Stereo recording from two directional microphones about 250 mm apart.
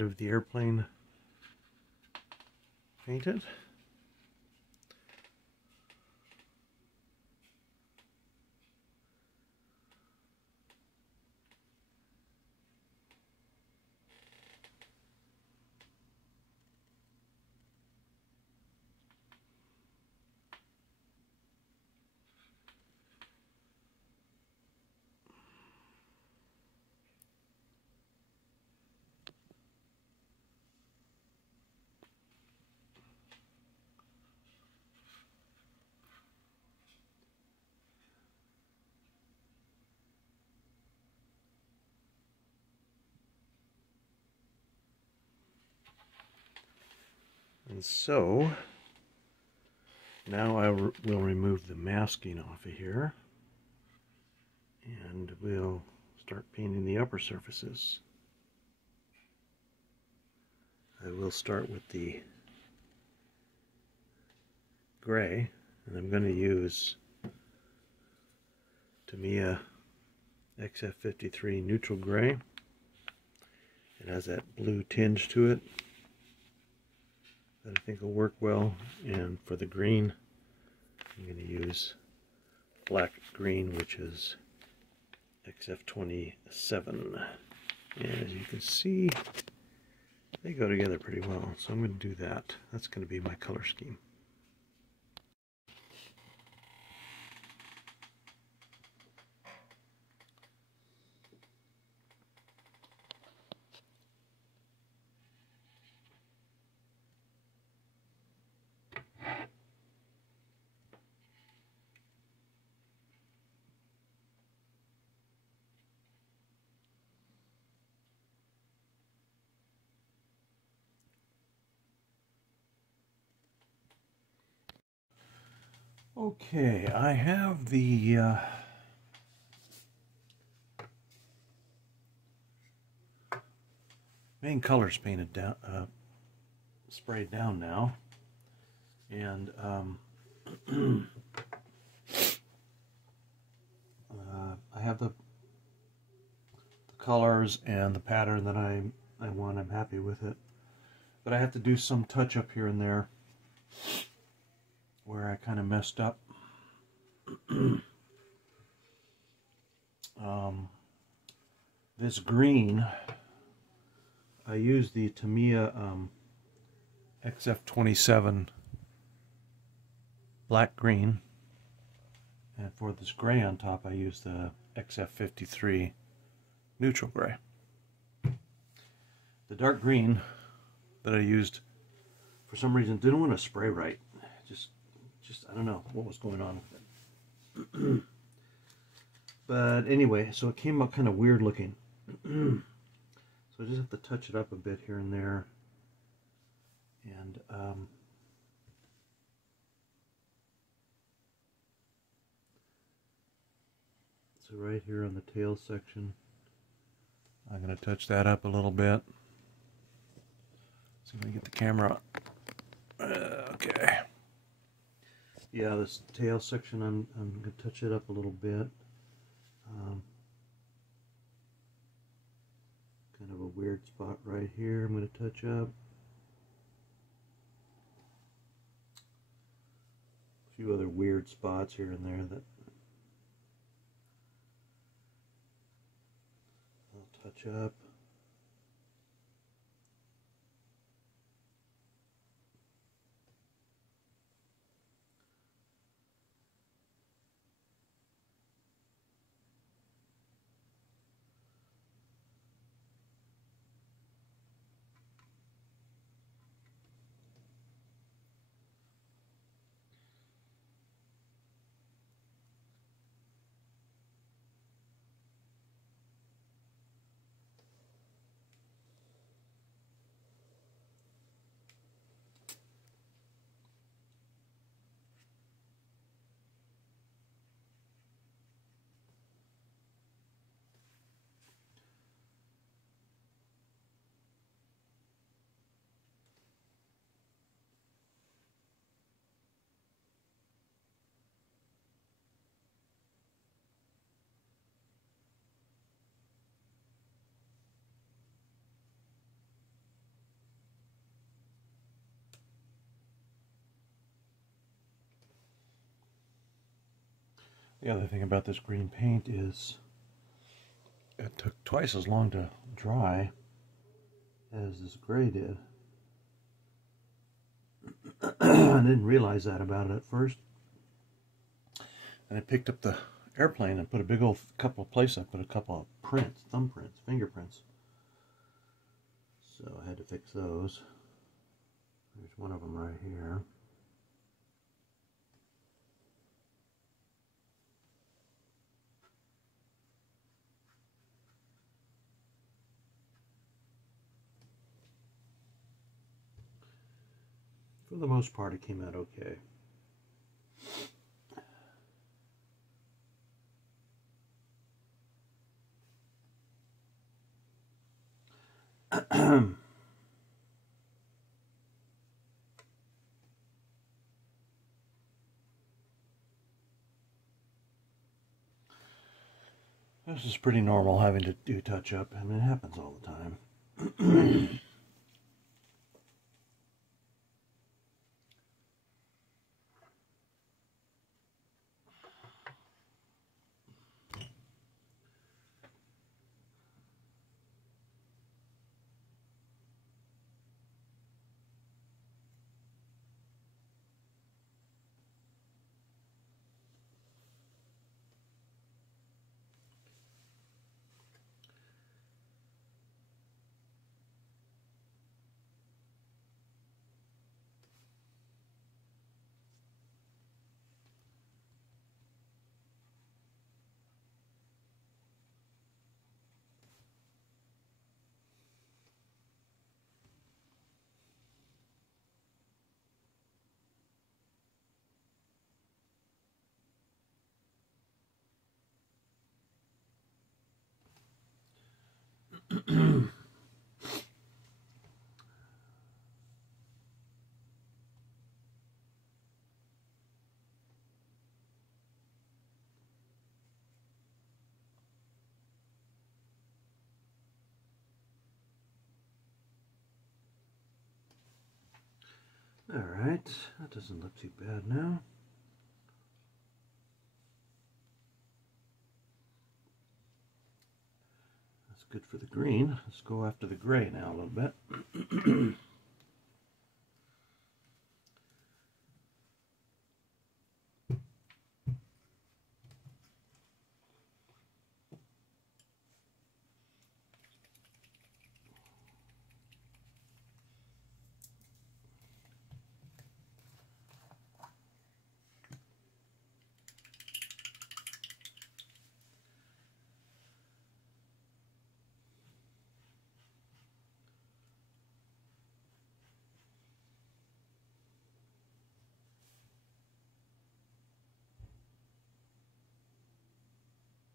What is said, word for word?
of the airplane painted. And so, now I will remove the masking off of here, and we'll start painting the upper surfaces. I will start with the gray, and I'm going to use Tamiya X F fifty-three Neutral Gray. It has that blue tinge to it that I think will work well, and for the green I'm going to use Black Green, which is X F twenty-seven, and as you can see they go together pretty well, so I'm going to do that. That's going to be my color scheme. Okay, I have the uh, main colors painted down, uh, sprayed down now, and um, uh, I have the, the colors and the pattern that I I want. I'm happy with it, but I have to do some touch up here and there where I kind of messed up. um, this green, I used the Tamiya um, X F twenty-seven Black Green, and for this gray on top I used the X F fifty-three Neutral Gray. The dark green that I used, for some reason, didn't want to spray right. Just Just, I don't know what was going on with it. But anyway, so it came out kind of weird looking. So I just have to touch it up a bit here and there. And um, so right here on the tail section, I'm going to touch that up a little bit. See if I can get the camera on. Uh, okay. Yeah, this tail section, I'm, I'm going to touch it up a little bit. Um, kind of a weird spot right here I'm going to touch up. A few other weird spots here and there that I'll touch up. The other thing about this green paint is it took twice as long to dry as this gray did. I didn't realize that about it at first. And I picked up the airplane and put a big old couple of places. I put a couple of prints, thumbprints, fingerprints. So I had to fix those. There's one of them right here. For the most part, it came out okay. This is pretty normal, having to do touch-up. I mean, it happens all the time. All right, that doesn't look too bad now. That's good for the green. Let's go after the gray now a little bit.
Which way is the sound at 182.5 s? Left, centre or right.
Centre.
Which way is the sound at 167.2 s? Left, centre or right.
Right.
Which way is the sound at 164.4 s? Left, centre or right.
Centre.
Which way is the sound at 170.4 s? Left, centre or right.
Right.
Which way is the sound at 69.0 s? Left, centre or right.
Centre.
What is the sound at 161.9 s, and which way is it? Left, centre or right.
Speech, right.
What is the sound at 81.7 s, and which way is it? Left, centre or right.
Speech, centre.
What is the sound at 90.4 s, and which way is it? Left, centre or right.
Speech, centre.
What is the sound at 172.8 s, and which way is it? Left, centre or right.
Speech, right.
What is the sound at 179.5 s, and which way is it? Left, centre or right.
Speech, right.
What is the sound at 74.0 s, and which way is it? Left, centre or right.
Speech, centre.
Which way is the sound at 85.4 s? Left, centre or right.
Centre.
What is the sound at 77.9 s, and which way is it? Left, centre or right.
Speech, centre.